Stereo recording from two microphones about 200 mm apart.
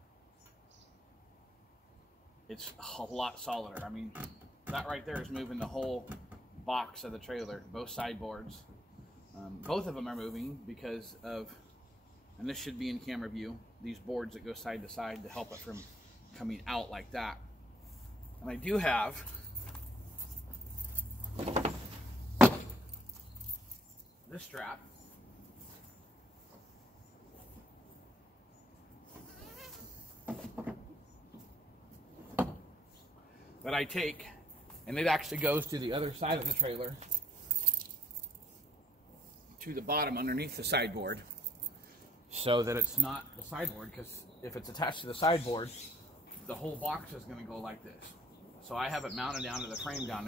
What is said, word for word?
it's a lot solider. I mean, that right there is moving the whole box of the trailer, both sideboards. Um, both of them are moving because of, and this should be in camera view, these boards that go side to side to help it from coming out like that. And I do have this strap. That I take, and it actually goes to the other side of the trailer, to the bottom underneath the sideboard, so that it's not the sideboard, because if it's attached to the sideboard, the whole box is going to go like this. So I have it mounted down to the frame down there.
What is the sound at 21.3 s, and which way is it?
Vehicle, 30° right (ahead or behind).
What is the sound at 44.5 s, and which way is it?
Speech, 20° left (ahead or behind).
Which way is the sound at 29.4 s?
Centre (ahead or behind).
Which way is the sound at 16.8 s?
Centre (ahead or behind).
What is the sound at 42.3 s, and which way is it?
Speech, 30° right (ahead or behind).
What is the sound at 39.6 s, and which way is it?
Speech, 45° right (ahead or behind).